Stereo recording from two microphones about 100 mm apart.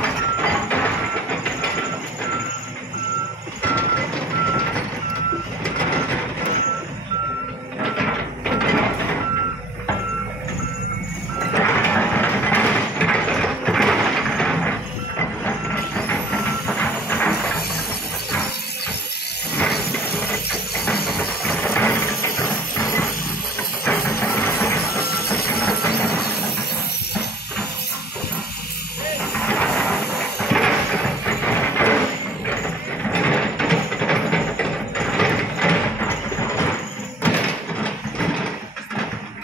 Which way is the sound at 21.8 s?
20° left (ahead or behind).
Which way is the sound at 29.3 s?
10° left (ahead or behind).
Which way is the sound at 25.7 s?
5° left (ahead or behind).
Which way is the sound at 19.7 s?
Centre (ahead or behind).